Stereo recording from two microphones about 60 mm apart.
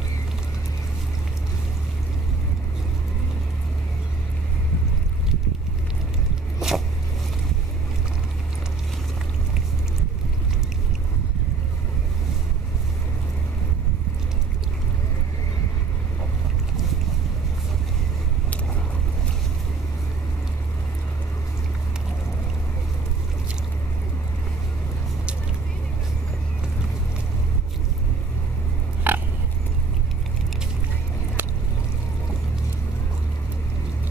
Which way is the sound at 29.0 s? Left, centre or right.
Right.